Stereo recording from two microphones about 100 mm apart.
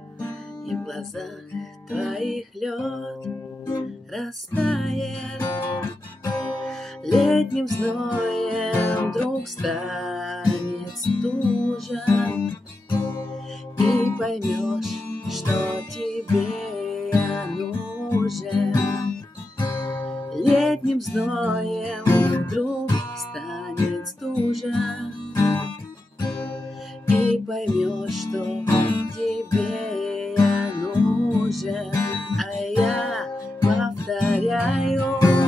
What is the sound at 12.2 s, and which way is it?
Guitar, 15° left (ahead or behind).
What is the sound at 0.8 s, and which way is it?
Music, 5° left (ahead or behind).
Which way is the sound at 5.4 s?
25° left (ahead or behind).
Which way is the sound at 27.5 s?
Centre (ahead or behind).